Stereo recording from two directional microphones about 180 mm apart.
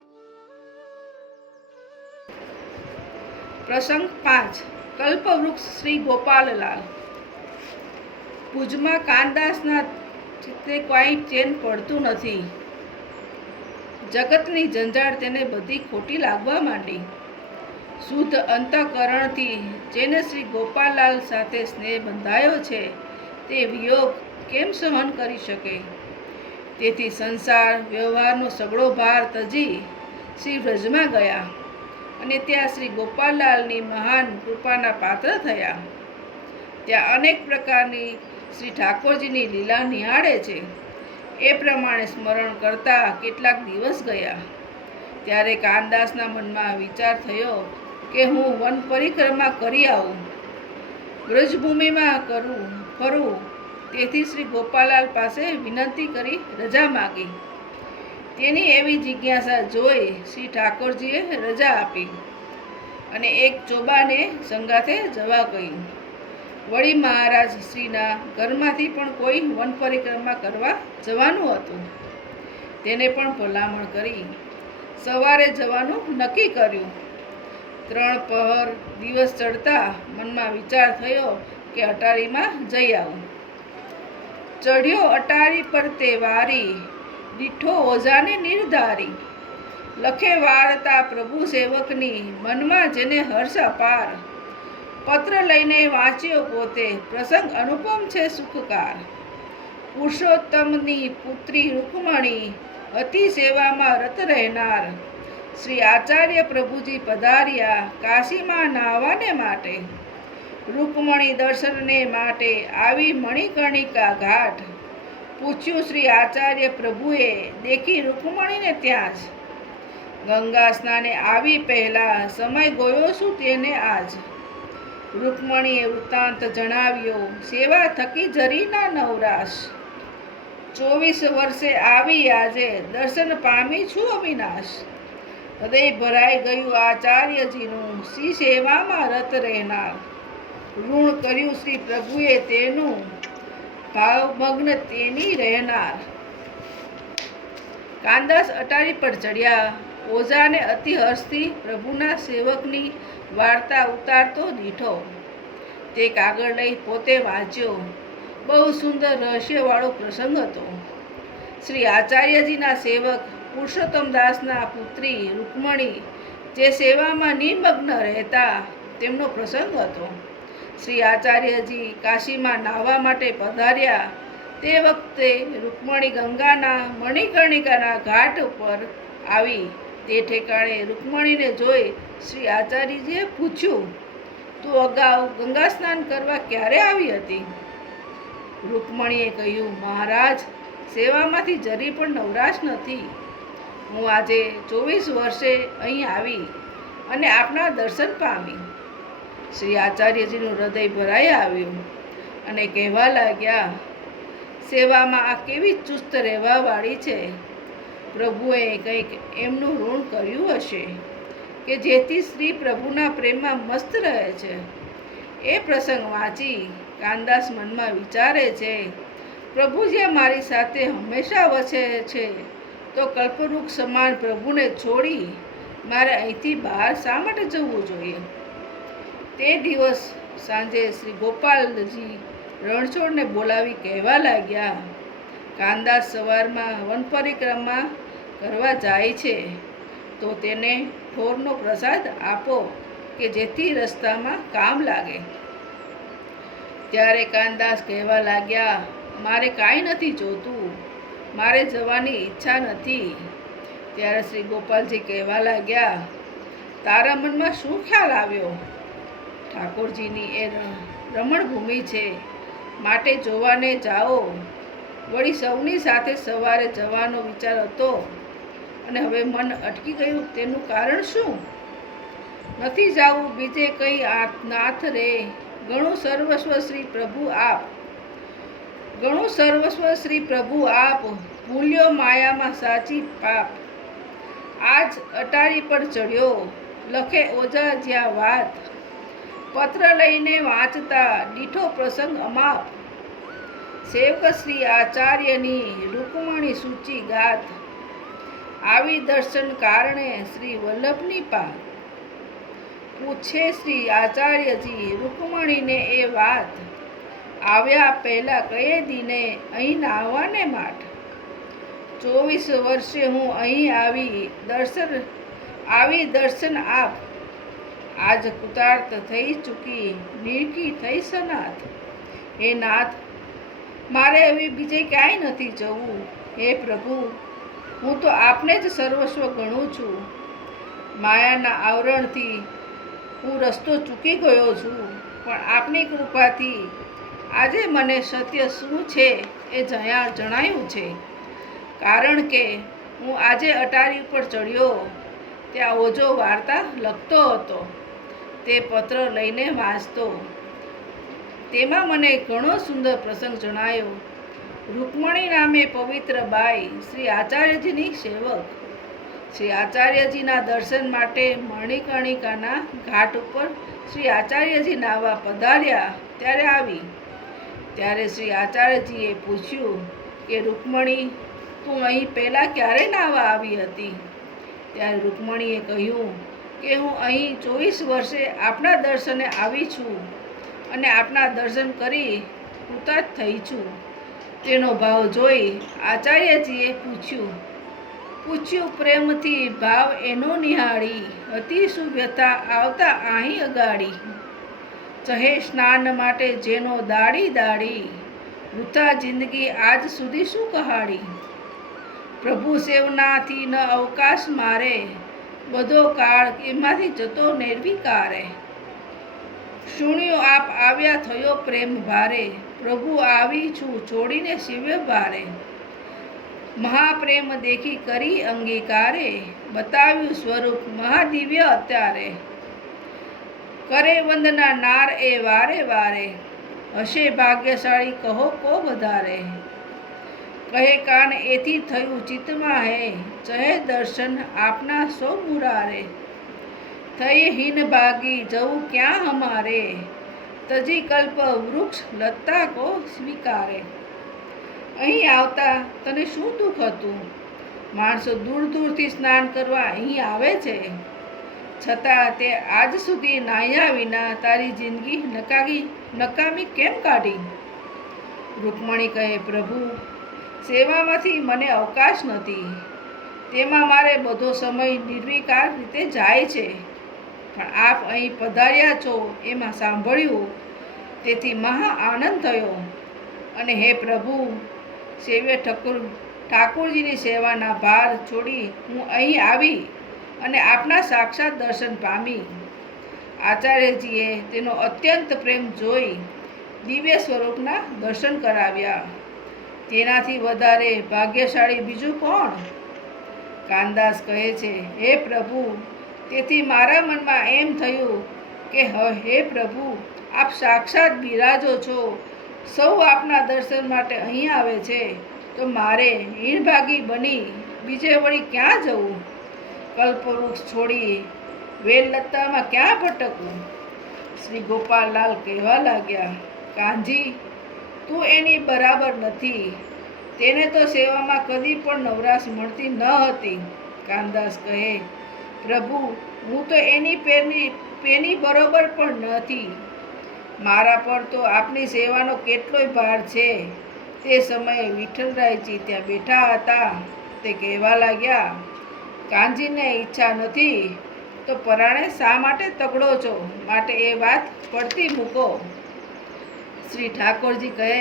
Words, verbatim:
પ્રસંગ પાંચ. કલ્પવૃક્ષ શ્રી ગોપાલલાલ. ભુજમાં કાનદાસના ચિત્તે કોઈ ચેન પડતું નથી. જગતની ઝંઝાળ તેને બધી ખોટી લાગવા માંડી. શુદ્ધ અંતઃકરણથી જેને શ્રી ગોપાલલાલ સાથે સ્નેહ બંધાયો છે તે વિયોગ કેમ સહન કરી શકે? તેથી સંસાર વ્યવહારનો સગળો ભાર તજી શ્રી વ્રજમાં ગયા અને ત્યાં શ્રી ગોપાલલાલની મહાન કૃપાના પાત્ર થયા. ત્યાં અનેક પ્રકારની શ્રી ઠાકોરજીની લીલા નિહાળે છે. એ પ્રમાણે સ્મરણ કરતા કેટલાક દિવસ ગયા. ત્યારે કાનદાસના મનમાં વિચાર થયો કે હું વન પરિક્રમા કરી આવું, વ્રજભૂમિમાં કરું ફરું. તેથી શ્રી ગોપાલલાલ પાસે વિનંતી કરી રજા માગી. તેની એવી જિજ્ઞાસા જોઈ શ્રી ઠાકોરજીએ રજા આપી અને એક ચોબાને સંગાથે જવા કહ્યું. વળી મહારાજ શ્રીના ઘરમાંથી પણ કોઈ વન પરિક્રમા કરવા જવાનું હતું. તેને પણ ભલામણ કરી સવારે જવાનું નક્કી કર્યું. ત્રણ પહર દિવસ ચડતા મનમાં વિચાર થયો કે અટારીમાં જઈ આવું. ચઢ્યો અટારી પર તે વારી, દીઠો ઓઝાને નિર્ધારી. લખે વાર્તા પ્રભુ સેવકની, મનમાં જેને હર્ષ અપાર. પત્ર લઈને વાંચ્યો પોતે, પ્રસંગ અનુપમ છે સુખકાર. પુરુષોત્તમની પુત્રી રૂકમણી, અતિ સેવામાં રત રહેનાર. શ્રી આચાર્ય પ્રભુજી પધાર્યા કાશીમાં નાહવાને માટે. રૂકમણી દર્શનને માટે આવી મણિકર્ણિકા ઘાટ. પૂછ્યું શ્રી આચાર્ય પ્રભુએ, દેખી રૂકમણીને ત્યાં જ. ગંગા સ્નાને આવી પહેલા સમય ગયો શું તેને આજ. રૂકમણીએ વૃત્તાંત જણાવ્યો, સેવા થકી જરી ના નવરાશ. ચોવીસ વર્ષે આવી આજે, દર્શન પામી છું અવિનાશ. હૃદય ભરાઈ ગયું આચાર્યજીનું, શ્રી સેવામાં રત રહેનાર. ઋણ કર્યું શ્રી પ્રભુએ તેનું, ભાવમગ્ન તેની રહેનાર. કાનદાસ અટારી પર ચડ્યા. ઓઝાને અતિ હર્ષથી પ્રભુના સેવકની વાર્તા ઉતારતો દીઠો. તે કાગળ લઈ પોતે વાંચ્યો. બહુ સુંદર રહસ્યવાળો પ્રસંગ હતો. શ્રી આચાર્યજીના સેવક પુરુષોત્તમદાસના પુત્રી રૂકમણી જે સેવામાં નિમગ્ન રહેતા તેમનો પ્રસંગ હતો. શ્રી આચાર્યજી કાશીમાં નાહવા માટે પધાર્યા. તે વખતે રૂકમણી ગંગાના મણિકર્ણિકાના ઘાટ ઉપર આવી. તે ઠેકાણે રૂકમણીને જોઈ શ્રી આચાર્યજીએ પૂછ્યું, તું અગાઉ ગંગા સ્નાન કરવા ક્યારે આવી હતી? રૂકમણીએ કહ્યું, મહારાજ, સેવામાંથી જરી પણ નવરાશ નથી. હું આજે ચોવીસ વર્ષે અહીં આવી અને આપના દર્શન પામી. શ્રી આચાર્યજીનું હૃદય ભરાઈ આવ્યું અને કહેવા લાગ્યા, સેવામાં આ કેવી ચુસ્ત રહેવાવાળી છે. પ્રભુએ કંઈક એમનું ઋણ કર્યું હશે કે જેથી શ્રી પ્રભુના પ્રેમમાં મસ્ત રહે છે. એ પ્રસંગ વાંચી કાનદાસ મનમાં વિચારે છે, પ્રભુજી મારી સાથે હંમેશા વસે છે તો કલ્પવૃક્ષ સમાન પ્રભુને છોડી મારે અહીંથી બહાર શા માટે જવું જોઈએ? તે દિવસ સાંજે શ્રી ગોપાલજી રણછોડને બોલાવી કહેવા લાગ્યા, કાનદાસ સવારમાં વન પરિક્રમા કરવા જાય છે તો તેને ઠોરનો પ્રસાદ આપો કે જેથી રસ્તામાં કામ લાગે. ત્યારે કાનદાસ કહેવા લાગ્યા, મારે કાંઈ નથી જોતું, મારે જવાની ઈચ્છા નથી. ત્યારે શ્રી ગોપાલજી કહેવા લાગ્યા, તારા મનમાં શું ખ્યાલ આવ્યો? ઠાકોરજીની એ રમણભૂમિ છે માટે જોવાને જાઓ. વળી સૌની સાથે સવારે જવાનો વિચાર હતો અને હવે મન અટકી ગયું, તેનું કારણ શું? નથી જાવું બીજે કંઈ નાથ રે, ઘણું સર્વસ્વ શ્રી પ્રભુ આપ. ઘણું સર્વસ્વ શ્રી પ્રભુ આપ, ભૂલ્યો માયામાં સાચી પાપ. આજ અટારી પર ચડ્યો, લખે ઓજા જ્યાં વાત. પત્ર લઈને વાંચતા દીઠો પ્રસંગ અમાપ. સેવક શ્રી આચાર્યની રૂકમણી સૂચી ગાત. આવી દર્શન કારણે શ્રી વલ્લભની પાત. પૂછે શ્રી આચાર્યજી રૂકમણીને એ વાત. આવ્યા પહેલા કયે દિને અહીં નાહવાને માઠ. ચોવીસ વર્ષે હું અહીં આવી દર્શન આવી દર્શન આપ. આજ કૃતાર્થ થઈ ચૂકી, નિર્કી થઈ સનાથ. હે નાથ, મારે હવે બીજે ક્યાંય નથી જવું. હે પ્રભુ, હું તો આપને જ સર્વસ્વ ગણું છું. માયાના આવરણથી હું રસ્તો ચૂકી ગયો છું, પણ આપની કૃપાથી આજે મને સત્ય શું છે એ જયા જણાયું છે. કારણ કે હું આજે અટારી ઉપર ચડ્યો, ત્યાં ઓજો વાર્તા લખતો હતો. તે પત્ર લઈને વાંચતો. તેમાં મને ઘણો સુંદર પ્રસંગ જણાયો. રૂકમણી નામે પવિત્ર બાઈ શ્રી આચાર્યજીની સેવક. શ્રી આચાર્યજીના દર્શન માટે મણિકર્ણિકાના ઘાટ ઉપર શ્રી આચાર્યજી નાહવા પધાર્યા ત્યારે આવી. ત્યારે શ્રી આચાર્યજીએ પૂછ્યું કે રૂકમણી, તું અહીં પહેલાં ક્યારે નાહવા આવી હતી? ત્યારે રૂકમણીએ કહ્યું કે હું અહીં ચોવીસ વર્ષે આપના દર્શને આવી છું અને આપના દર્શન કરી કૃતાર્થ થઈ છું. તેનો ભાવ જોઈ આચાર્યજીએ પૂછ્યું પૂછ્યું પ્રેમથી ભાવ એનો નિહાળી. હતી શું વ્યથા આવતા અહીં અગાડી. ચહે સ્નાન માટે જેનો દાડી દાડી. વૃથા જિંદગી આજ સુધી શું કહાડી. પ્રભુ સેવનાથી ન અવકાશ મારે. બધો કાળ એમાંથી જતો નિર્વિકારે. સુણ્યો આપ આવ્યા થયો પ્રેમ ભારે. પ્રભુ આવી છું છોડીને શિવ્ય ભારે. મહાપ્રેમ દેખી કરી અંગીકારે. બતાવ્યું સ્વરૂપ મહાદિવ્ય અત્યારે. કરે વંદના નાર એ વારે વારે. હશે ભાગ્યશાળી કહો કો વધારે. કહે કાન એથી થયું ચિત્તમાં હે. ચહે દર્શન આપના સૌ મુરારે. થઈ હીન ભાગી જવું ક્યાં હમારે. તજી કલ્પ વૃક્ષ લતા કો સ્વીકારે. અહીં આવતા તને શું દુઃખ હતું? માણસો દૂર દૂરથી સ્નાન કરવા અહીં આવે છે, છતાં તે આજ સુધી નાહ્યા વિના તારી જિંદગી નકામી નકામી કેમ કાઢી? રૂકમણી કહે, પ્રભુ, સેવામાંથી મને અવકાશ નથી. તેમાં મારે બધો સમય નિર્વિકાર રીતે જાય છે. પણ આપ અહીં પધાર્યા છો એમાં સાંભળ્યું, તેથી મહા આનંદ થયો. અને હે પ્રભુ, સેવ્ય ઠાકુર ઠાકુરજીની સેવાના ભાર છોડી હું અહીં આવી અને આપના સાક્ષાત દર્શન પામી. આચાર્યજીએ તેનો અત્યંત પ્રેમ જોઈ દિવ્ય સ્વરૂપના દર્શન કરાવ્યા. તેનાથી વધારે ભાગ્યશાળી બીજું કોણ? કાનદાસ કહે છે, હે પ્રભુ, તેથી મારા મનમાં એમ થયું કે હે પ્રભુ, આપ સાક્ષાત બિરાજો છો. સૌ આપના દર્શન માટે અહીં આવે છે, તો મારે હીનભાગી બની બીજે વળી ક્યાં જવું? કલ્પવૃક્ષ છોડી વેલ લતામાં ક્યાં ભટકવું? શ્રી ગોપાલલાલ કહેવા લાગ્યા, કાનજી, તું એની બરાબર નથી. તેને તો સેવામાં કદી પણ નવરાશ મળતી ન હતી. કાનદાસ કહે, પ્રભુ, હું તો એની પેરની પેની બરોબર પણ નથી. મારા પર તો આપની સેવાનો કેટલોય ભાર છે. તે સમયે વિઠ્ઠલરાયજી ત્યાં બેઠા હતા. તે કહેવા લાગ્યા, કાનજીને ઈચ્છા નથી તો પરાણે શા માટે તગડો છો? માટે એ વાત પડતી મૂકો. શ્રી ઠાકોરજી કહે,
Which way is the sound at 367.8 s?
55° left (ahead or behind).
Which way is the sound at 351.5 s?
55° left (ahead or behind).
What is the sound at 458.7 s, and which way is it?
Speech, 60° left (ahead or behind).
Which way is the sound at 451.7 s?
60° left (ahead or behind).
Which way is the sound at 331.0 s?
55° left (ahead or behind).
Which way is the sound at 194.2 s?
60° left (ahead or behind).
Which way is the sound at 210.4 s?
55° left (ahead or behind).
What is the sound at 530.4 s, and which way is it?
A woman's voice, 55° left (ahead or behind).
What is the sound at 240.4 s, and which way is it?
Speech, 60° left (ahead or behind).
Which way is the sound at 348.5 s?
55° left (ahead or behind).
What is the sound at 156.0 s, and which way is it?
A woman's voice, 60° left (ahead or behind).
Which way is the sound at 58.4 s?
60° left (ahead or behind).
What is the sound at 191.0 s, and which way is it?
A woman's voice, 55° left (ahead or behind).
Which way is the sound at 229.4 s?
60° left (ahead or behind).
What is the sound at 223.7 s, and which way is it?
A woman's voice, 55° left (ahead or behind).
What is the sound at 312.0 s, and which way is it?
A woman's voice, 60° left (ahead or behind).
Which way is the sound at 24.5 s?
60° left (ahead or behind).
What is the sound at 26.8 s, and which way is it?
Speech, 60° left (ahead or behind).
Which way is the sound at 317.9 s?
55° left (ahead or behind).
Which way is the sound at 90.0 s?
60° left (ahead or behind).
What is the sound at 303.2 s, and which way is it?
A woman's voice, 60° left (ahead or behind).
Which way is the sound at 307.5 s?
55° left (ahead or behind).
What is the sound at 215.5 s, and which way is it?
A woman's voice, 60° left (ahead or behind).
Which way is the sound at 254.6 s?
60° left (ahead or behind).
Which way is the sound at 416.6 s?
60° left (ahead or behind).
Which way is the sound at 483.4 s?
60° left (ahead or behind).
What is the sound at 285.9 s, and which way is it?
A woman's voice, 60° left (ahead or behind).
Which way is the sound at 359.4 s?
55° left (ahead or behind).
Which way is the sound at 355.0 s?
55° left (ahead or behind).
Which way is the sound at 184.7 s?
55° left (ahead or behind).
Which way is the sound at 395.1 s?
55° left (ahead or behind).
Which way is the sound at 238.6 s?
60° left (ahead or behind).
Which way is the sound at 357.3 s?
55° left (ahead or behind).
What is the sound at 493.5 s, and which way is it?
A woman's voice, 60° left (ahead or behind).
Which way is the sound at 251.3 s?
60° left (ahead or behind).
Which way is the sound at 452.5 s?
60° left (ahead or behind).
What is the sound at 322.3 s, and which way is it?
A woman's voice, 55° left (ahead or behind).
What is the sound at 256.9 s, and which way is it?
Speech, 60° left (ahead or behind).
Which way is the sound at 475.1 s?
60° left (ahead or behind).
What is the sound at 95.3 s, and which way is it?
A woman's voice, 60° left (ahead or behind).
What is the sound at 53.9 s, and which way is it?
A woman's voice, 60° left (ahead or behind).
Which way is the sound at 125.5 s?
60° left (ahead or behind).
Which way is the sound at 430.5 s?
60° left (ahead or behind).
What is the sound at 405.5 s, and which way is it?
A woman's voice, 55° left (ahead or behind).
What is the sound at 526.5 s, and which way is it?
A woman's voice, 60° left (ahead or behind).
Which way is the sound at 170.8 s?
60° left (ahead or behind).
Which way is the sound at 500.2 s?
55° left (ahead or behind).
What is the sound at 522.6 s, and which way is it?
A woman's voice, 60° left (ahead or behind).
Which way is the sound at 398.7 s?
60° left (ahead or behind).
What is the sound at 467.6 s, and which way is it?
Speech, 55° left (ahead or behind).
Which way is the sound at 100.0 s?
60° left (ahead or behind).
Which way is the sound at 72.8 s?
60° left (ahead or behind).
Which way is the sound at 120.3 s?
60° left (ahead or behind).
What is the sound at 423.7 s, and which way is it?
A woman's voice, 60° left (ahead or behind).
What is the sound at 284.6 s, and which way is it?
A woman's voice, 55° left (ahead or behind).